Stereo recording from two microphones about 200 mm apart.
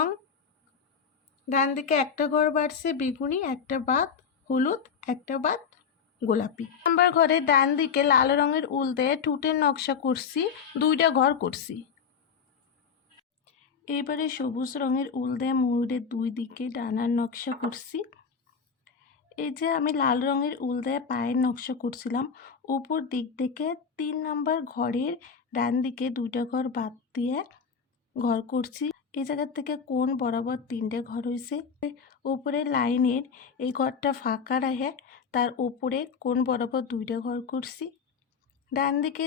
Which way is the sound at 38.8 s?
50° left (ahead or behind).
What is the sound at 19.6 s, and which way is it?
Speech, 45° left (ahead or behind).